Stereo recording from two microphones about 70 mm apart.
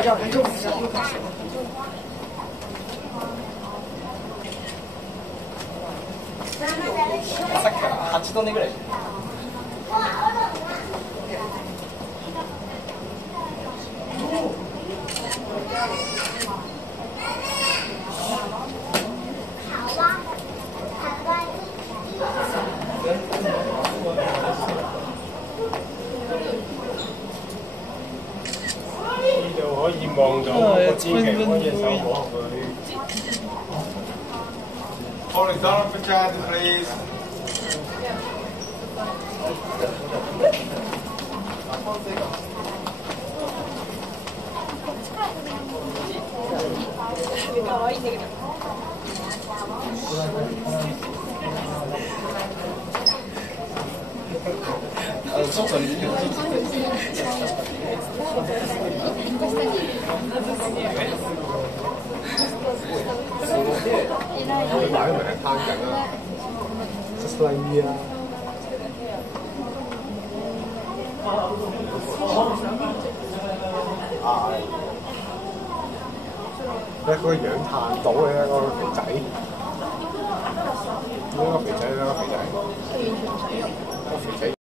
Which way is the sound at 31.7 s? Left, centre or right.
Left.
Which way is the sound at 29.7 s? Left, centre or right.
Centre.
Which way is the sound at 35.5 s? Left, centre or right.
Left.